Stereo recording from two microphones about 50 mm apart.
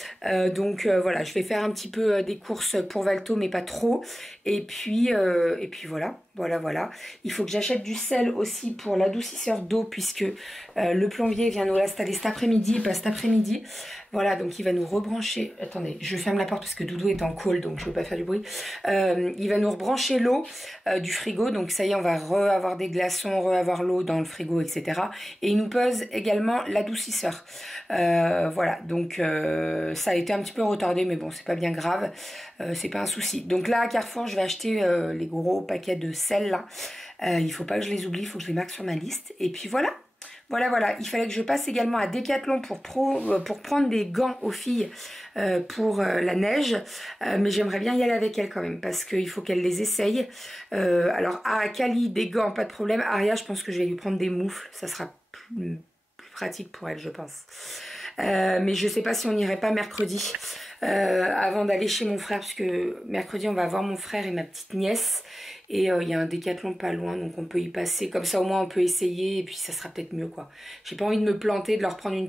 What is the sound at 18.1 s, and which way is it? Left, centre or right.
Speech, centre.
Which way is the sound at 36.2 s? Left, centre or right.
Centre.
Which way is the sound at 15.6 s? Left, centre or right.
Centre.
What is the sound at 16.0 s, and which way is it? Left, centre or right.
Speech, centre.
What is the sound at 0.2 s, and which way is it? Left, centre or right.
Speech, centre.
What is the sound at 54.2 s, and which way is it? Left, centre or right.
Speech, centre.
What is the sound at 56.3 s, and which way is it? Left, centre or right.
Speech, centre.